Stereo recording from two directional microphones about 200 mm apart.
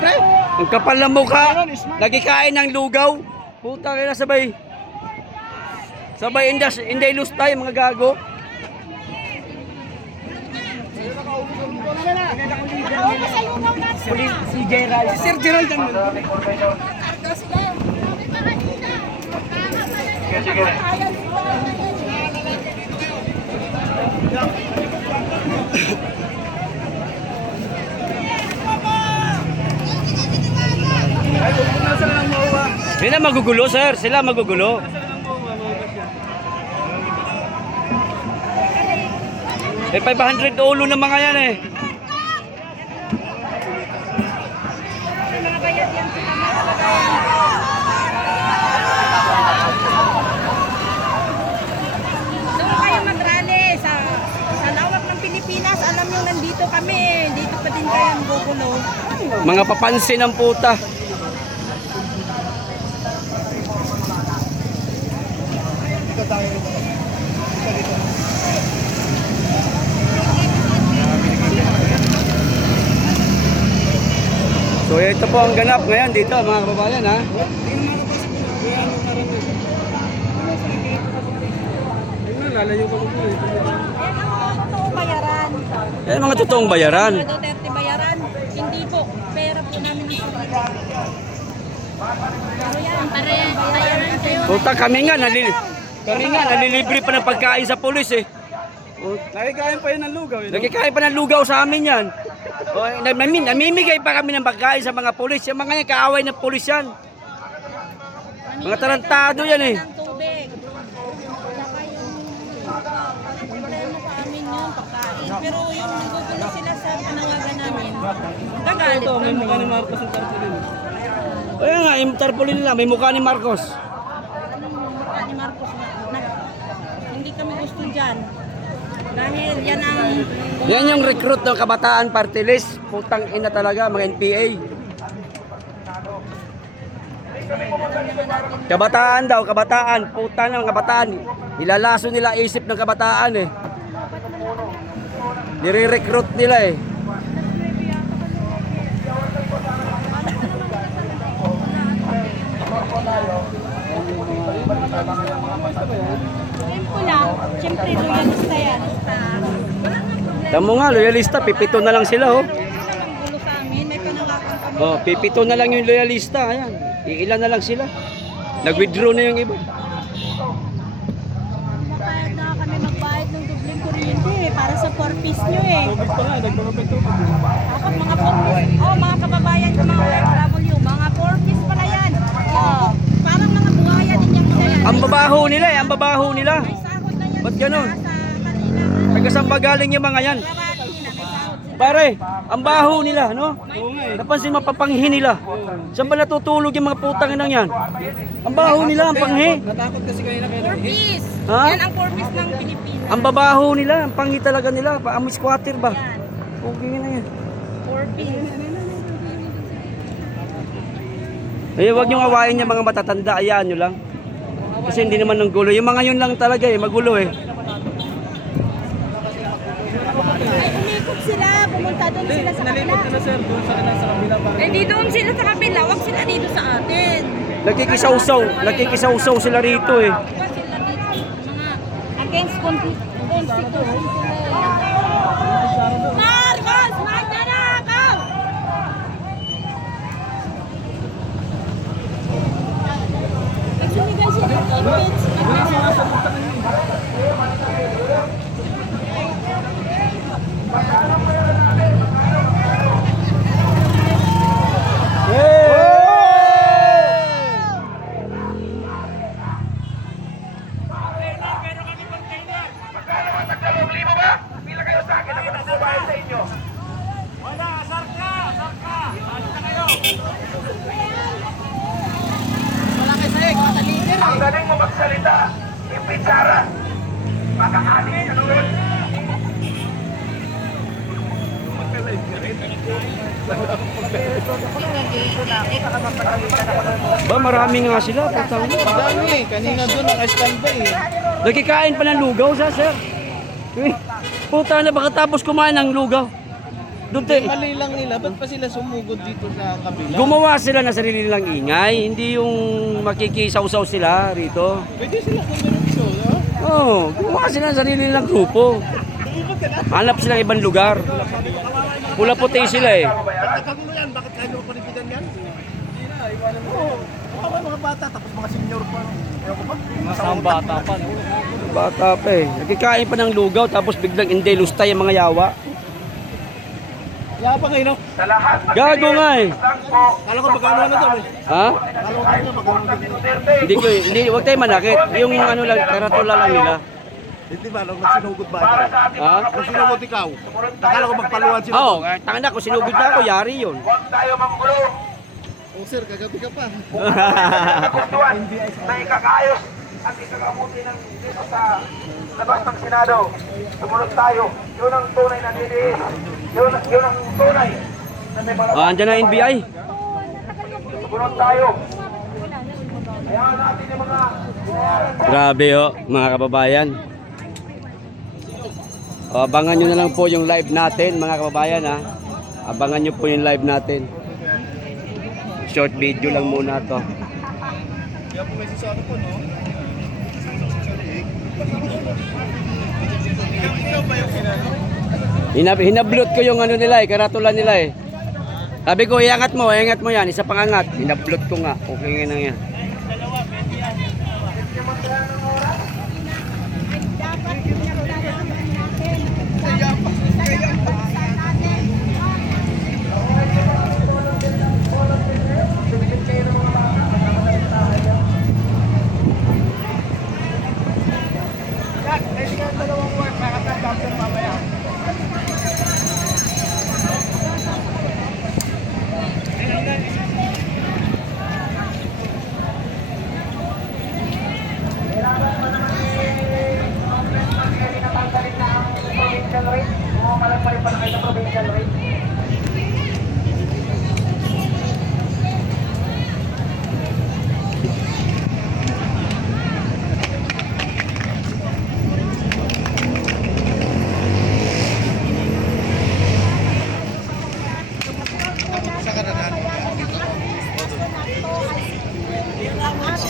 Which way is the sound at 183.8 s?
65° right (ahead or behind).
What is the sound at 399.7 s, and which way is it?
Vehicle, 55° left (ahead or behind).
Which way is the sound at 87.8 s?
50° right (ahead or behind).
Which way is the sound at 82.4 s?
55° left (ahead or behind).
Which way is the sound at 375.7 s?
10° left (ahead or behind).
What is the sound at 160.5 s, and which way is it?
Speech, 5° right (ahead or behind).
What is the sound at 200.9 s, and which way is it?
Speech, 55° right (ahead or behind).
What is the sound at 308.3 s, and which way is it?
Speech, centre (ahead or behind).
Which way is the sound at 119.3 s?
55° right (ahead or behind).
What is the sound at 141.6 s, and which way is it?
A man's voice, 20° left (ahead or behind).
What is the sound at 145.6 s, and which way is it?
Speech, 15° left (ahead or behind).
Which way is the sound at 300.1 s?
15° left (ahead or behind).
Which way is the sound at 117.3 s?
65° right (ahead or behind).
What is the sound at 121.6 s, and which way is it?
Speech, 40° right (ahead or behind).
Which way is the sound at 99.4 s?
10° right (ahead or behind).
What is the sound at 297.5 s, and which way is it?
A man's voice, 25° left (ahead or behind).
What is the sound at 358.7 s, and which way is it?
Speech, 5° right (ahead or behind).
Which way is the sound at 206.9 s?
10° left (ahead or behind).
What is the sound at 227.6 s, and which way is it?
Speech, 15° left (ahead or behind).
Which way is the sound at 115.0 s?
60° right (ahead or behind).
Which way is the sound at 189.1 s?
15° left (ahead or behind).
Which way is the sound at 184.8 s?
15° left (ahead or behind).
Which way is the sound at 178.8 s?
20° right (ahead or behind).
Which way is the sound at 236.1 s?
60° right (ahead or behind).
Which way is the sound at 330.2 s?
30° left (ahead or behind).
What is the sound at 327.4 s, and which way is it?
A man's voice, 25° left (ahead or behind).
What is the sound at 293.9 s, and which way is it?
A man's voice, 10° right (ahead or behind).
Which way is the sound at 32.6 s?
5° left (ahead or behind).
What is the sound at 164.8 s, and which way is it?
Speech, 20° right (ahead or behind).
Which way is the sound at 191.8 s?
10° right (ahead or behind).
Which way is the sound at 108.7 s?
5° left (ahead or behind).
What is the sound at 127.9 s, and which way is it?
Speech, 60° right (ahead or behind).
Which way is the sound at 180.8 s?
10° right (ahead or behind).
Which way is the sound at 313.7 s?
45° left (ahead or behind).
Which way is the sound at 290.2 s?
30° right (ahead or behind).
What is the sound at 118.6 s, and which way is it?
Speech, 60° right (ahead or behind).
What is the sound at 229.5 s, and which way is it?
Speech, 5° right (ahead or behind).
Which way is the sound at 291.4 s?
5° right (ahead or behind).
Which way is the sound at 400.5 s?
55° left (ahead or behind).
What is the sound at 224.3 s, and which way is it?
Speech, 55° right (ahead or behind).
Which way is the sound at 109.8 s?
60° right (ahead or behind).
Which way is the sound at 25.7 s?
35° left (ahead or behind).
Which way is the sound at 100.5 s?
5° left (ahead or behind).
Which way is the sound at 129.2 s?
60° right (ahead or behind).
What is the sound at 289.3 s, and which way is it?
A man's voice, 25° left (ahead or behind).